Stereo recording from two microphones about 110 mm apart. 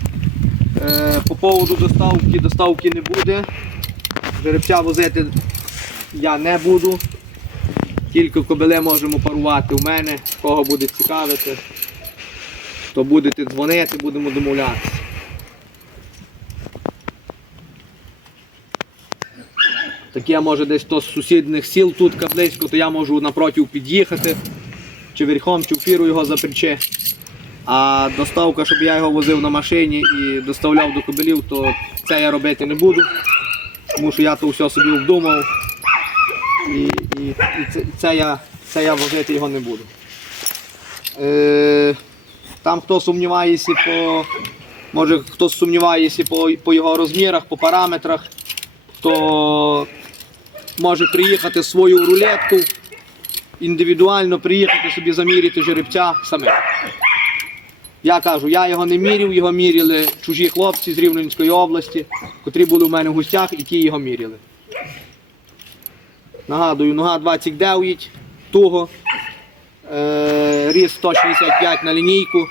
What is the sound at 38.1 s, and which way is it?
Speech, 20° right (ahead or behind).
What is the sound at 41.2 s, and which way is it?
Speech, 30° right (ahead or behind).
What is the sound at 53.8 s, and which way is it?
Speech, 35° right (ahead or behind).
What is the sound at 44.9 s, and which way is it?
Speech, 35° right (ahead or behind).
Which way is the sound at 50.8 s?
45° right (ahead or behind).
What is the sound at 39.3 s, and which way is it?
Speech, 30° right (ahead or behind).